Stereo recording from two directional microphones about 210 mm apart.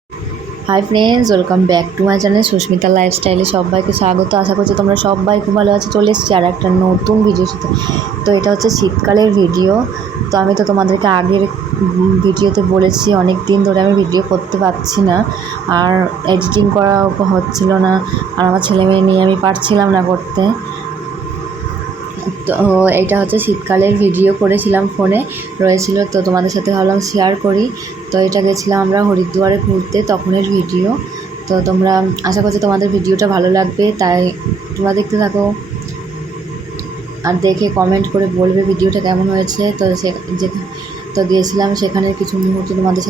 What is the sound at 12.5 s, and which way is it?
Speech, 5° right (ahead or behind).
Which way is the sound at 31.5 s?
15° right (ahead or behind).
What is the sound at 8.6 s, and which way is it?
A woman's voice, 20° right (ahead or behind).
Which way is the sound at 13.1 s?
20° right (ahead or behind).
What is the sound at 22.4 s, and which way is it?
Speech, 10° right (ahead or behind).